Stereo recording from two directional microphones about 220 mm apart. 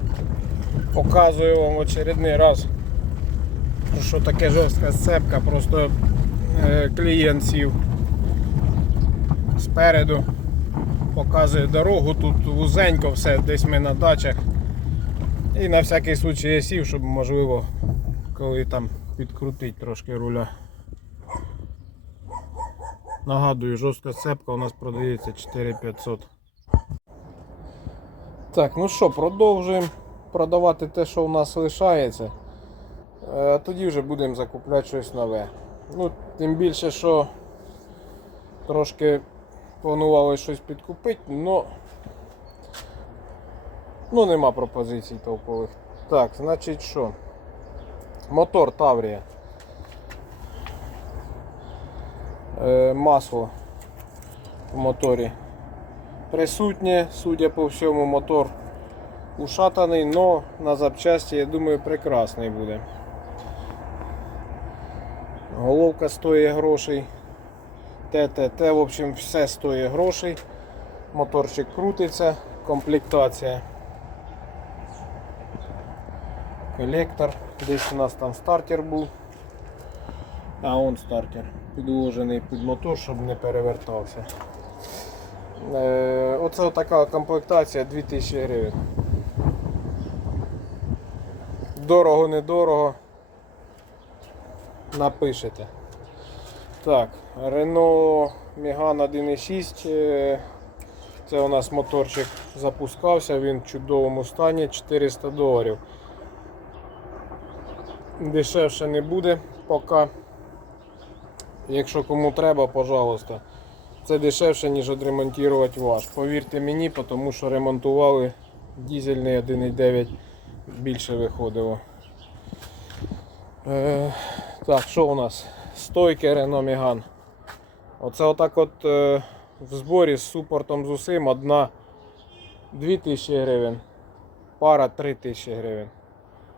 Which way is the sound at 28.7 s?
30° right (ahead or behind).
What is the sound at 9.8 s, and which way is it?
Speech, 45° right (ahead or behind).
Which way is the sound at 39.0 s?
35° right (ahead or behind).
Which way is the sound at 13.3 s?
45° right (ahead or behind).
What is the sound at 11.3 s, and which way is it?
Speech, 50° right (ahead or behind).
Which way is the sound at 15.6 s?
10° right (ahead or behind).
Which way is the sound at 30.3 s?
30° right (ahead or behind).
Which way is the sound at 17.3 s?
35° right (ahead or behind).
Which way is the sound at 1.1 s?
50° right (ahead or behind).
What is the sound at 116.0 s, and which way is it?
Speech, 50° right (ahead or behind).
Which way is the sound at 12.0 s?
15° right (ahead or behind).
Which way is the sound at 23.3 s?
45° right (ahead or behind).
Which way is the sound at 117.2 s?
35° right (ahead or behind).